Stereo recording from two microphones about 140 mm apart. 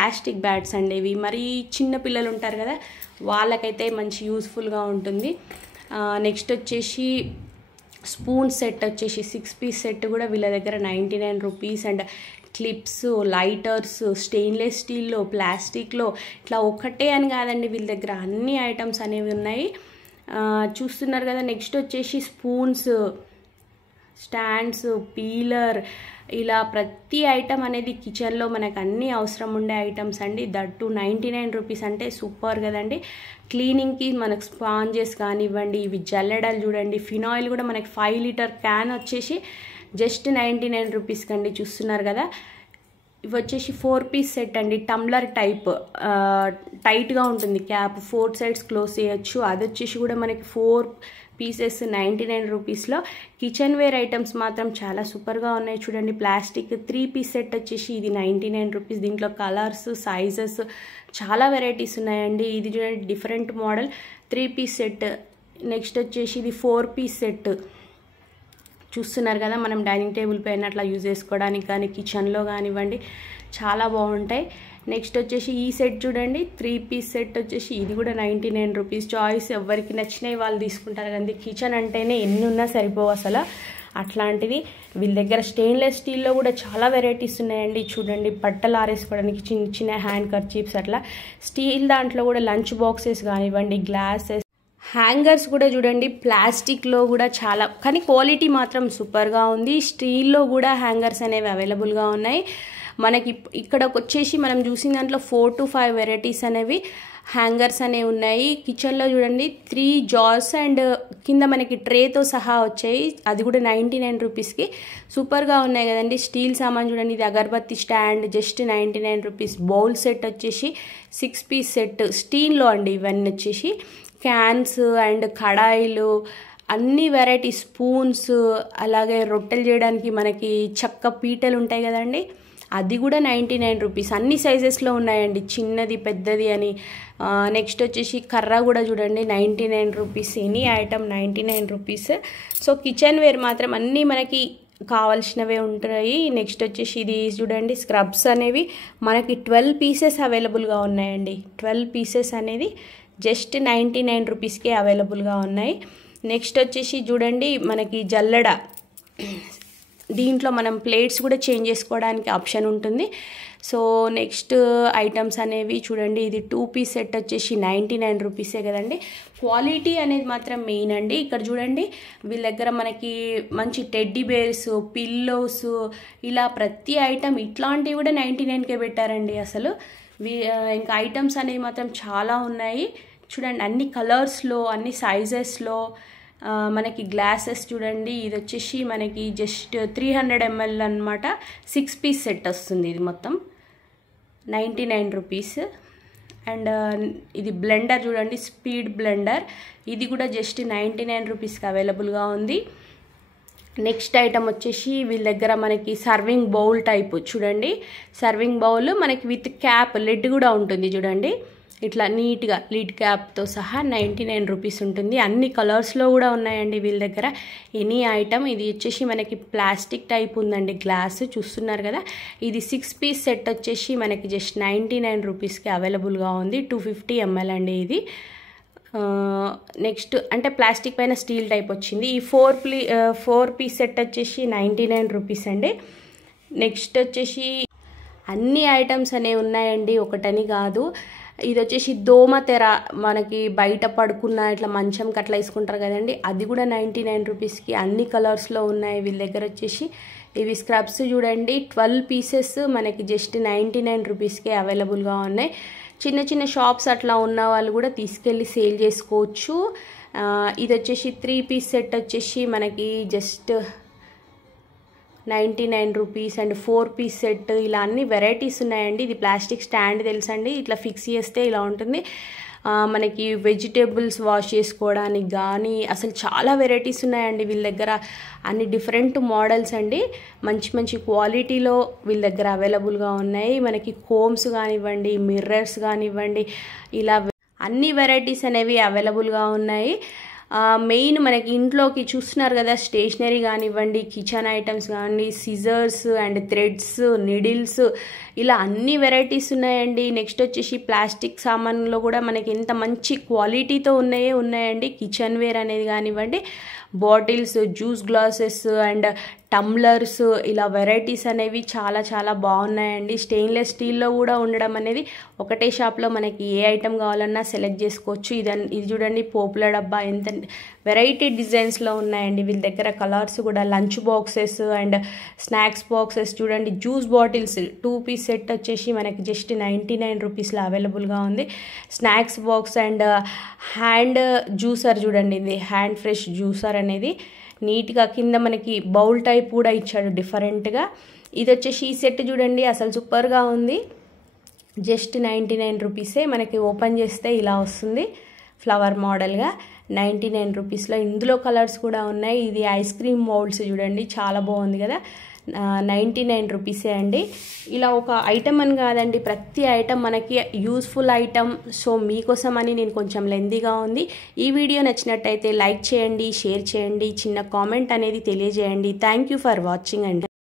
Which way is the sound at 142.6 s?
10° left (ahead or behind).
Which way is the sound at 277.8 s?
5° left (ahead or behind).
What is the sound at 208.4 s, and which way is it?
A woman's voice, centre (ahead or behind).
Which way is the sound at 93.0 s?
5° left (ahead or behind).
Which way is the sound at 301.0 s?
10° left (ahead or behind).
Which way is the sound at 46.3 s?
10° left (ahead or behind).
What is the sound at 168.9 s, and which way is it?
Speech, 30° left (ahead or behind).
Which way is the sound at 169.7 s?
10° left (ahead or behind).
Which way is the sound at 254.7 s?
20° left (ahead or behind).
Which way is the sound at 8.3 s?
5° left (ahead or behind).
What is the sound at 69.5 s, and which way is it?
A woman's voice, 10° left (ahead or behind).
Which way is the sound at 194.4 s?
5° left (ahead or behind).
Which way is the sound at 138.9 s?
10° left (ahead or behind).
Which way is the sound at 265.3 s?
15° left (ahead or behind).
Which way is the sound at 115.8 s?
20° left (ahead or behind).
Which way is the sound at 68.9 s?
5° left (ahead or behind).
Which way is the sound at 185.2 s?
Centre (ahead or behind).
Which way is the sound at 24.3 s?
10° left (ahead or behind).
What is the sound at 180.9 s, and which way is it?
A woman's voice, 10° left (ahead or behind).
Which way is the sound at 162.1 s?
5° left (ahead or behind).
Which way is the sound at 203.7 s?
10° left (ahead or behind).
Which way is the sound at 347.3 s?
15° left (ahead or behind).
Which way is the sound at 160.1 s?
5° left (ahead or behind).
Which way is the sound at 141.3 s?
35° left (ahead or behind).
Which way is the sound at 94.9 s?
20° left (ahead or behind).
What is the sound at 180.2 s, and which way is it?
Speech, 35° left (ahead or behind).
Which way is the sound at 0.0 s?
10° left (ahead or behind).